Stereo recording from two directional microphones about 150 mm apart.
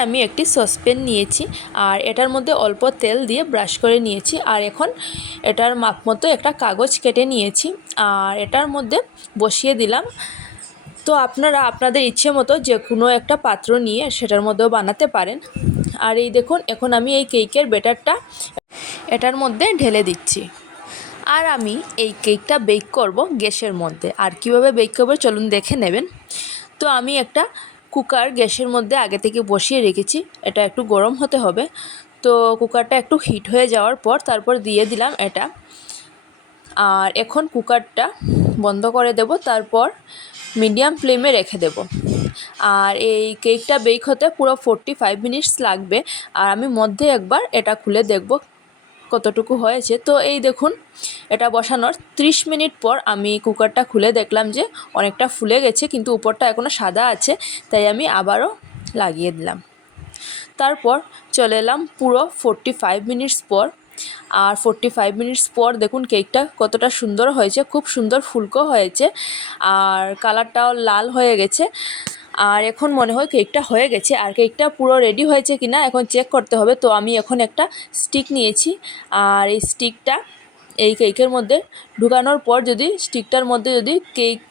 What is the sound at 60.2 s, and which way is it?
Speech, 40° left (ahead or behind).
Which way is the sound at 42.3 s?
40° left (ahead or behind).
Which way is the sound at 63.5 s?
40° left (ahead or behind).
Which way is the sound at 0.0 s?
50° left (ahead or behind).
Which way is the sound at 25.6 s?
60° left (ahead or behind).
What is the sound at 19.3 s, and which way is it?
Speech, 45° left (ahead or behind).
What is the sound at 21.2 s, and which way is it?
A woman's voice, 60° left (ahead or behind).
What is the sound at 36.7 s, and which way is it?
Speech, 40° left (ahead or behind).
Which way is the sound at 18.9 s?
55° left (ahead or behind).